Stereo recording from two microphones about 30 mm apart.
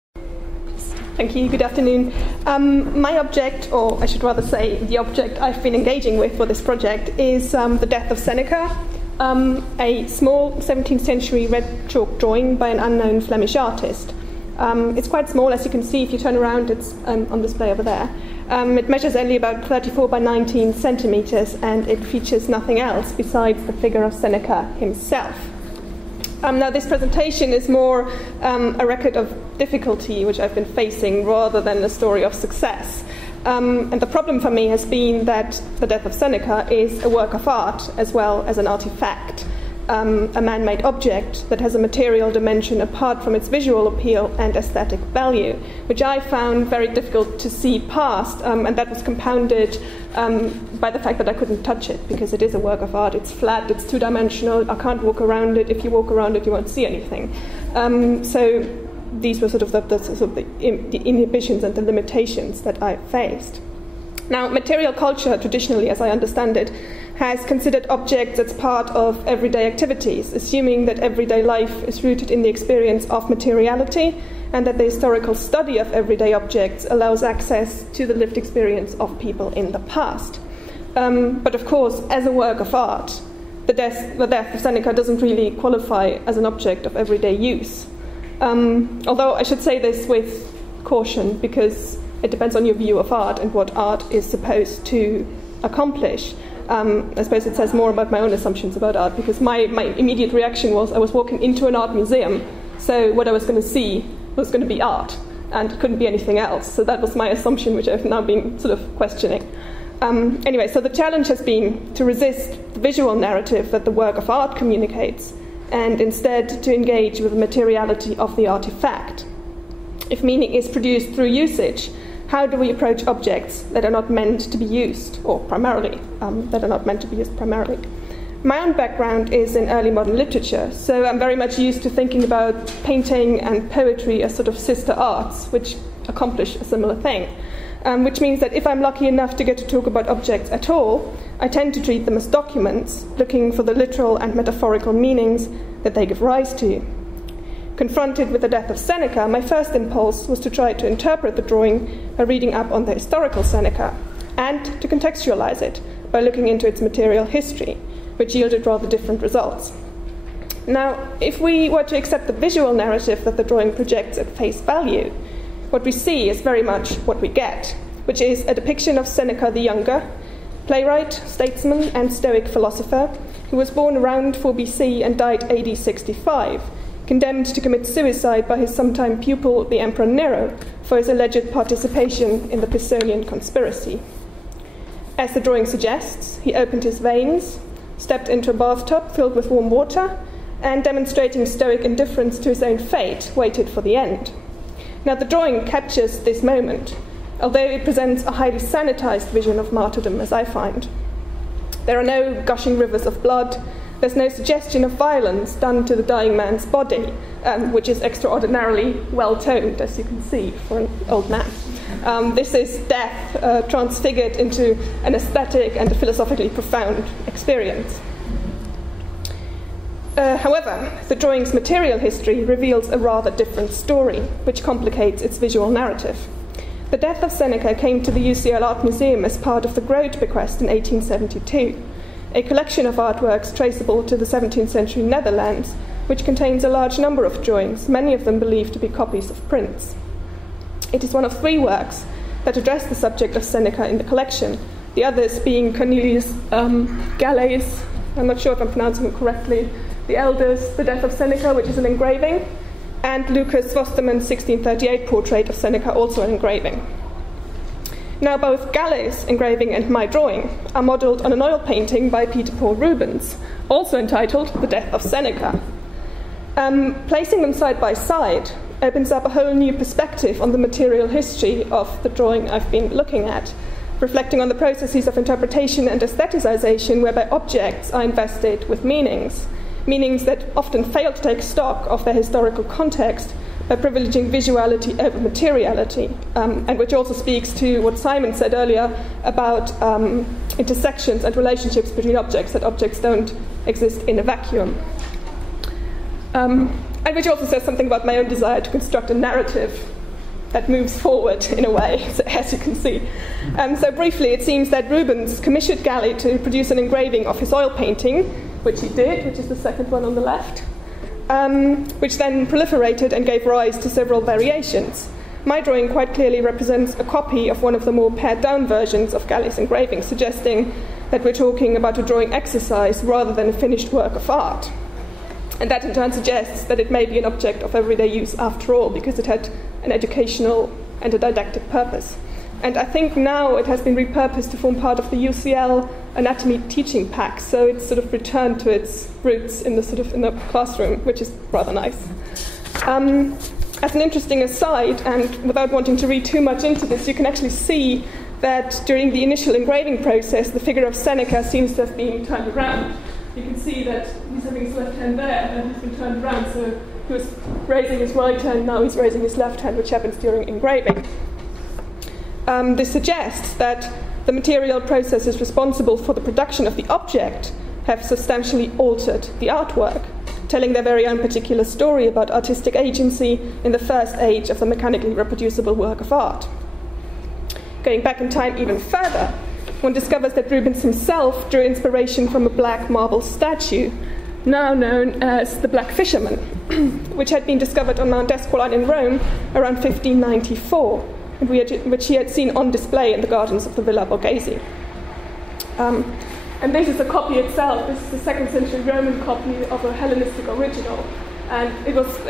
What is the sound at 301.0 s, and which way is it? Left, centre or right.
A woman's voice, centre.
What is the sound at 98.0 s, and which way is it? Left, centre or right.
A woman's voice, centre.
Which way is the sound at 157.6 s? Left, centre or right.
Centre.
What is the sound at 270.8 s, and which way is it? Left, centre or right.
A woman's voice, centre.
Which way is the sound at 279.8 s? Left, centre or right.
Left.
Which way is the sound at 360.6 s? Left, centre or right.
Left.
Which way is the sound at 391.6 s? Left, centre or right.
Left.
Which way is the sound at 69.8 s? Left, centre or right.
Centre.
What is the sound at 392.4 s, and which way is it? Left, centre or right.
Speech, left.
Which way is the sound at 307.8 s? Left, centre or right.
Left.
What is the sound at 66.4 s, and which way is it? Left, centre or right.
A woman's voice, left.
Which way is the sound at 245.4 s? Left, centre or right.
Left.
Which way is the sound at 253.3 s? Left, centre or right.
Left.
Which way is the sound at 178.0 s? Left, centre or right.
Centre.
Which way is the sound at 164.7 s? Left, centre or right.
Left.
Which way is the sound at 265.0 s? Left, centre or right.
Left.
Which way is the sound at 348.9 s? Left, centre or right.
Left.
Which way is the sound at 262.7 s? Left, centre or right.
Left.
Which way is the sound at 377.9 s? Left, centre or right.
Left.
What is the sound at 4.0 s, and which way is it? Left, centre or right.
A woman's voice, centre.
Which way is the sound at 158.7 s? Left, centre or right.
Centre.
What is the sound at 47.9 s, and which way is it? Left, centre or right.
A woman's voice, left.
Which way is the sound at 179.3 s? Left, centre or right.
Centre.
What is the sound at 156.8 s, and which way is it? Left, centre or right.
A woman's voice, left.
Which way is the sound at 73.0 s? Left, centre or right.
Left.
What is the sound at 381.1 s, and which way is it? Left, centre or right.
A woman's voice, centre.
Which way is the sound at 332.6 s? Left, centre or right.
Left.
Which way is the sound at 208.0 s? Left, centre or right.
Left.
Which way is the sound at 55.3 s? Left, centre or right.
Centre.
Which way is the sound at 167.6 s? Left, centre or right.
Left.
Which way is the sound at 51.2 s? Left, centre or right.
Left.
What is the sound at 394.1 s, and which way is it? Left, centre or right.
Speech, left.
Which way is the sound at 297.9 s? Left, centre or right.
Left.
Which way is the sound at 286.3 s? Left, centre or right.
Left.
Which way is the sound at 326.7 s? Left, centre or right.
Left.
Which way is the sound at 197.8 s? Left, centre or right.
Left.